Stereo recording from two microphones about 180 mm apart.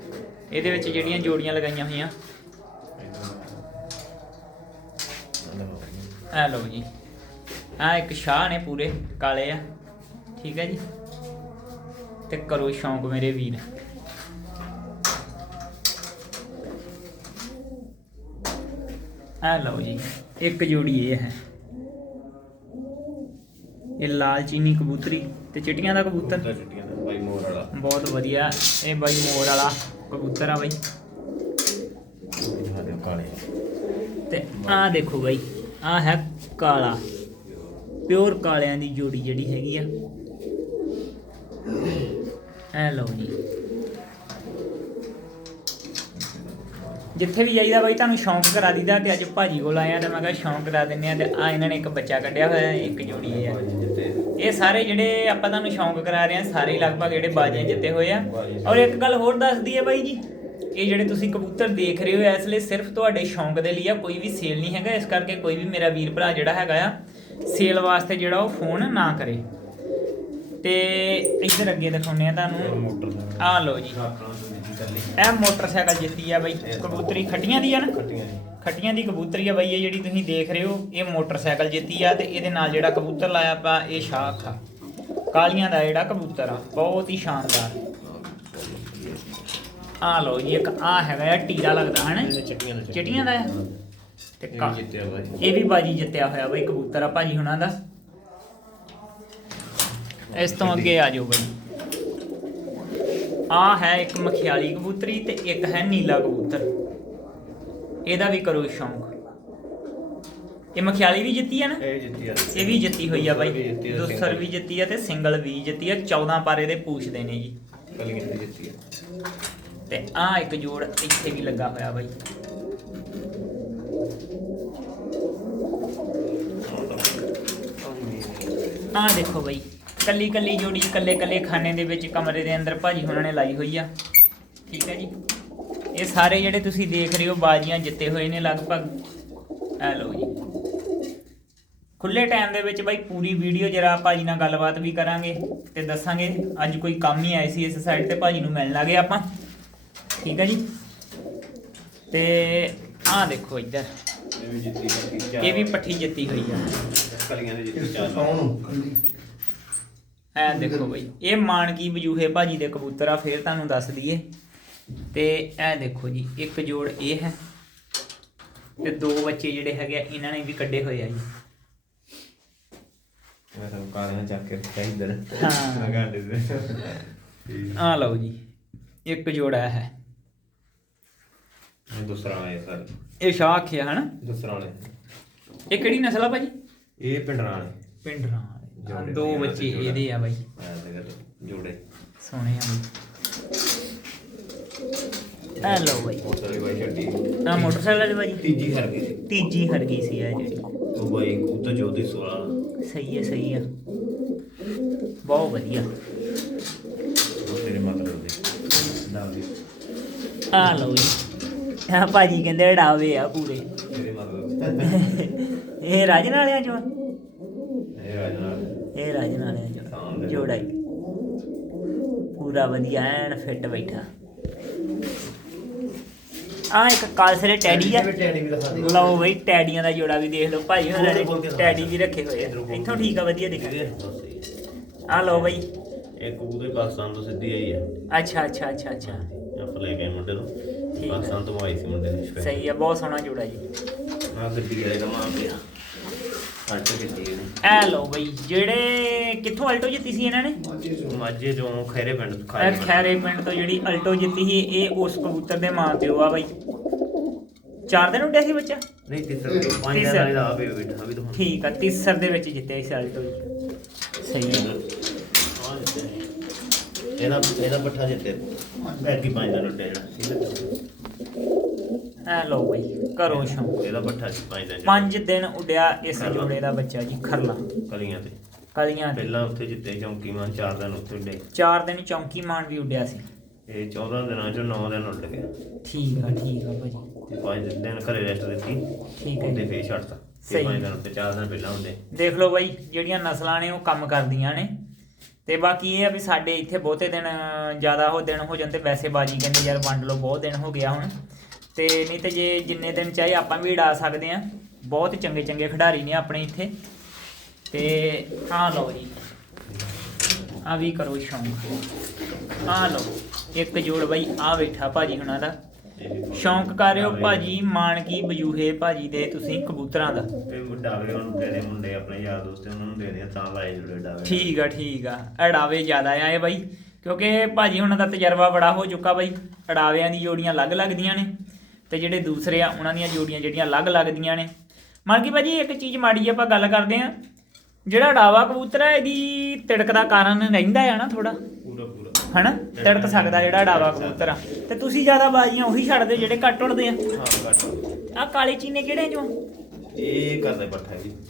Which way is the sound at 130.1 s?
5° left (ahead or behind).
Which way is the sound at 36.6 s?
15° right (ahead or behind).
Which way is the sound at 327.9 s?
10° right (ahead or behind).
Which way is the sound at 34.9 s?
5° right (ahead or behind).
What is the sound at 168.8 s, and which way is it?
A man's voice, 5° left (ahead or behind).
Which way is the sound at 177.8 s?
5° left (ahead or behind).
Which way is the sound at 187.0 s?
20° right (ahead or behind).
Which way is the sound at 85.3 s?
5° right (ahead or behind).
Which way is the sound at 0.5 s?
5° left (ahead or behind).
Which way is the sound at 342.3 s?
20° right (ahead or behind).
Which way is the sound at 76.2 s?
5° right (ahead or behind).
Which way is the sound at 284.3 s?
15° left (ahead or behind).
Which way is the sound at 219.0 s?
15° right (ahead or behind).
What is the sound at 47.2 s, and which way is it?
Speech, 20° right (ahead or behind).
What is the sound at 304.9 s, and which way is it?
Speech, 10° right (ahead or behind).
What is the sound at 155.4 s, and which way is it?
Speech, 5° right (ahead or behind).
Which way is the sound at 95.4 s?
10° right (ahead or behind).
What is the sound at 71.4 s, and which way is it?
Speech, 15° right (ahead or behind).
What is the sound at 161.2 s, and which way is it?
A man's voice, 5° left (ahead or behind).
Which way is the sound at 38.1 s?
25° right (ahead or behind).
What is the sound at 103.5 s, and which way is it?
Speech, 5° right (ahead or behind).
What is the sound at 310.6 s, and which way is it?
Speech, 10° right (ahead or behind).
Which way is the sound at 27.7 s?
20° right (ahead or behind).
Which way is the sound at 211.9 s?
20° right (ahead or behind).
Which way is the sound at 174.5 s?
20° left (ahead or behind).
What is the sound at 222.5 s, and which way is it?
A man's voice, 15° right (ahead or behind).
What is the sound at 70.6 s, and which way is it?
A man's voice, 5° left (ahead or behind).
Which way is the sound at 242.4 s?
Centre (ahead or behind).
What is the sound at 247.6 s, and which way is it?
Speech, centre (ahead or behind).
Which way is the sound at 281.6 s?
15° right (ahead or behind).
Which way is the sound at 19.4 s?
15° right (ahead or behind).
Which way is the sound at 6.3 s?
Centre (ahead or behind).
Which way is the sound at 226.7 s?
20° right (ahead or behind).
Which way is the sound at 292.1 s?
15° right (ahead or behind).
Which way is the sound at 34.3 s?
15° right (ahead or behind).